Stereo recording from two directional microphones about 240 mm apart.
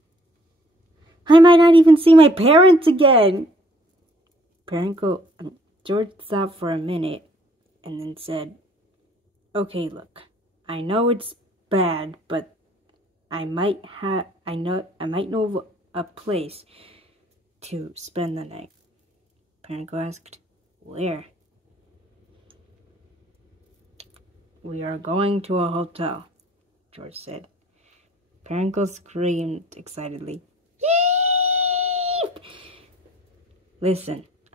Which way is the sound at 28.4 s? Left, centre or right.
Right.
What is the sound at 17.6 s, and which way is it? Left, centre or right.
Speech, right.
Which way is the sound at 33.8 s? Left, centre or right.
Right.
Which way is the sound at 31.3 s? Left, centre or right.
Right.